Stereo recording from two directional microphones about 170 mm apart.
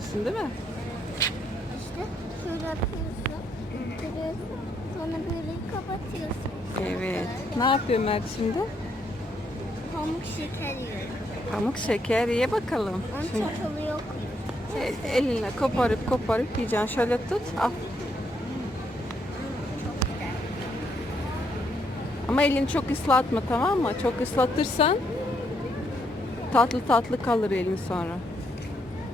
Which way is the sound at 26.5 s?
5° left (ahead or behind).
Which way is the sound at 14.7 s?
Centre (ahead or behind).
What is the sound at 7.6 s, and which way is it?
Speech, 35° left (ahead or behind).